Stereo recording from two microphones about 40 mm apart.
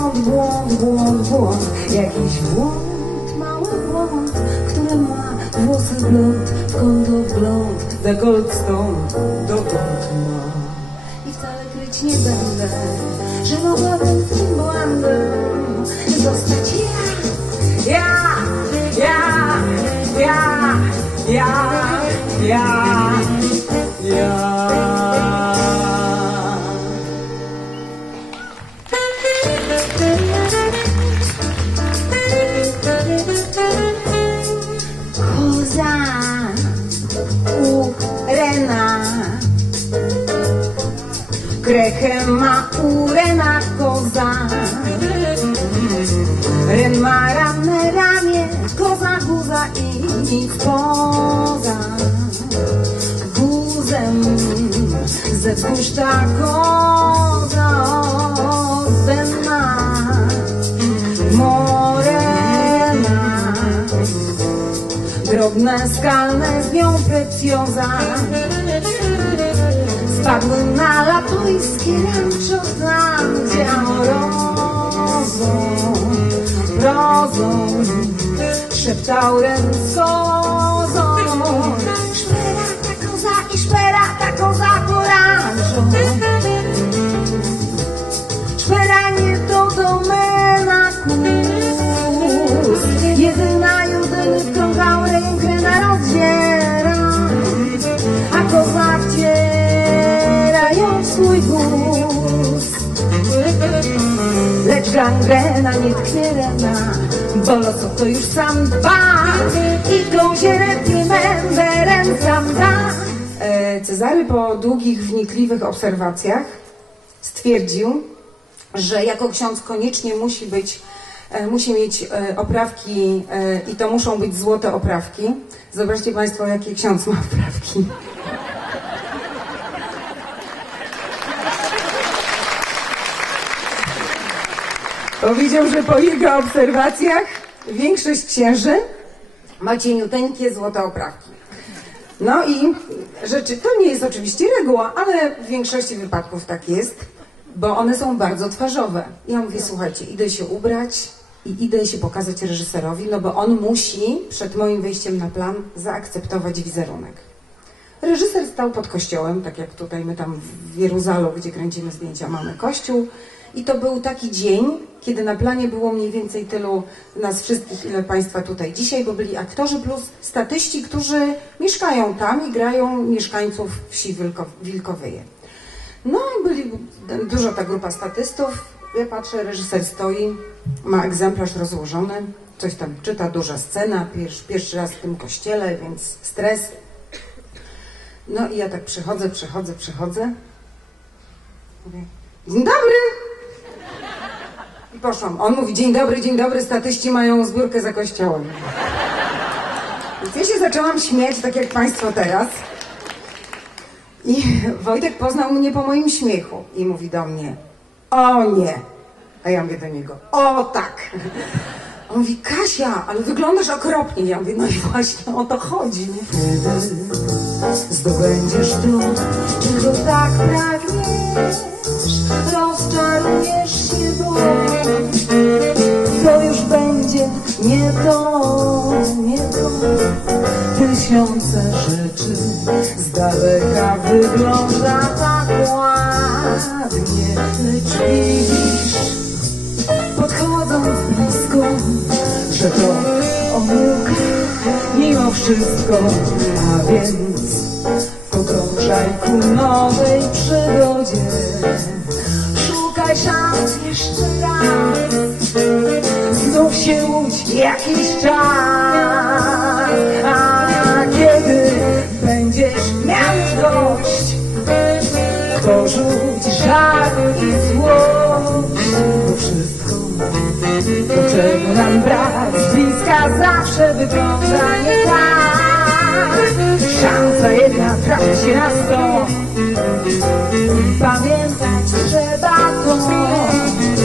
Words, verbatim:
Błąd, błąd, błąd, jakiś błąd, mały błąd, który ma włosy blond, w kąt wgląd, dekolt stąd, dokąd ma. I wcale kryć nie będę, że mogłabym tym błędem zostać ja, ja, ja, ja, ja, ja, ja. Koza u rena, krechę ma u rena koza. Ren ma ranne ramię, koza guza i nic poza. Guzem ze wzgórza koza oddenna, morena, drobne skalne z nią precjoza. Spadły na lapojskie rancho tam, gdzie amorozą, rozą szeptał ren z kozą. Szpera ta koza i szpera ta koza po rancho. Szpera nie to domena kus, jedyna judyny, którą rękę na rozdziera, a koza wciera ją swój guz. Lecz gangrena nie tknie rena, bo losu to już sam dba i kozie reprymendę ren sam da. Cezary po długich, wnikliwych obserwacjach stwierdził, że jako ksiądz koniecznie musi być, musi mieć oprawki i to muszą być złote oprawki. Zobaczcie Państwo, jakie ksiądz ma oprawki. Powiedział, że po jego obserwacjach większość księży ma cieniuteńkie złote oprawki. No i rzeczy, to nie jest oczywiście reguła, ale w większości wypadków tak jest, bo one są bardzo twarzowe. Ja mówię, słuchajcie, idę się ubrać i idę się pokazać reżyserowi, no bo on musi przed moim wejściem na plan zaakceptować wizerunek. Reżyser stał pod kościołem, tak jak tutaj my tam w Jeruzalu, gdzie kręcimy zdjęcia, mamy kościół. I to był taki dzień, kiedy na planie było mniej więcej tylu nas wszystkich, ile Państwa tutaj dzisiaj, bo byli aktorzy plus statyści, którzy mieszkają tam i grają mieszkańców wsi Wilko, Wilkowyje. No i byli duża ta grupa statystów. Ja patrzę, reżyser stoi, ma egzemplarz rozłożony, coś tam czyta, duża scena, pierwszy, pierwszy raz w tym kościele, więc stres. No i ja tak przychodzę, przychodzę, przychodzę. Mówię, dzień dobry! I poszłam. On mówi, dzień dobry, dzień dobry, statyści mają zbiórkę za kościołem. Więc ja się zaczęłam śmiać, tak jak Państwo teraz. I Wojtek poznał mnie po moim śmiechu i mówi do mnie, o nie. A ja mówię do niego, o tak. On mówi, Kasia, ale wyglądasz okropnie. Ja mówię, no i właśnie o to chodzi. Kiedy zdobędziesz to, czego tak pragniesz, rozczarujesz się, bo to już będzie nie to, nie to. Tysiące rzeczy z daleka wygląda tak ładnie, lecz widzisz, podchodząc blisko, że to omyłka mimo wszystko, a więc podążaj ku nowej przygodzie. Szukaj szans jeszcze raz, znów się łudź jakiś czas, a kiedy będziesz miał dość, to rzuć żal i złość, bo wszystko, do czego nam brak, z bliska zawsze wygląda nie tak. Szansa jedna trafi się na sto, pamiętać trzeba to.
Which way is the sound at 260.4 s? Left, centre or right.
Centre.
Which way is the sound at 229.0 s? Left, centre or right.
Right.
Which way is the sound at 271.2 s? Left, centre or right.
Centre.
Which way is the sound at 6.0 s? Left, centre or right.
Centre.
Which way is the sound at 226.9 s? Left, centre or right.
Centre.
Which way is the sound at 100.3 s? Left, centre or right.
Centre.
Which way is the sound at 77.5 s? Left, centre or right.
Right.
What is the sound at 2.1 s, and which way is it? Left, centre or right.
Music, right.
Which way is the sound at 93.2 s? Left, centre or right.
Centre.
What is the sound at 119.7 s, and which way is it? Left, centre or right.
Speech, left.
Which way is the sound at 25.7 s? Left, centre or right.
Left.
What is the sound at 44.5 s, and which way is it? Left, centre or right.
Music, centre.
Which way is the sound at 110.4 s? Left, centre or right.
Centre.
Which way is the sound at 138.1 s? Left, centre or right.
Centre.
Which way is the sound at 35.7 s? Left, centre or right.
Centre.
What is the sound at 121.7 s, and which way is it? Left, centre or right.
Speech, centre.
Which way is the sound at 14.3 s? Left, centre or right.
Centre.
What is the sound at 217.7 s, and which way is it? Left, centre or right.
Music, right.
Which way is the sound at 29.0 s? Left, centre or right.
Centre.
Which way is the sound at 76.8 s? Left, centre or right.
Centre.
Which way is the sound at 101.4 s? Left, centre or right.
Right.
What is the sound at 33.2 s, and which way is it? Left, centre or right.
Music, left.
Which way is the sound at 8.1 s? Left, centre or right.
Centre.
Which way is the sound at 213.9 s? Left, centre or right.
Centre.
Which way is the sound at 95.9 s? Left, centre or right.
Centre.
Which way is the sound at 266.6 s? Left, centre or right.
Centre.